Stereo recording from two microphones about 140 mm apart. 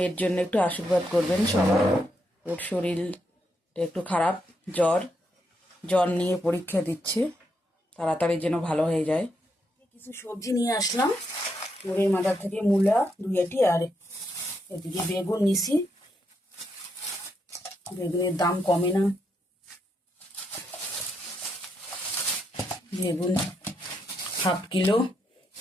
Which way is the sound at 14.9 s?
25° left (ahead or behind).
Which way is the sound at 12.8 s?
15° left (ahead or behind).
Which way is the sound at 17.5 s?
20° left (ahead or behind).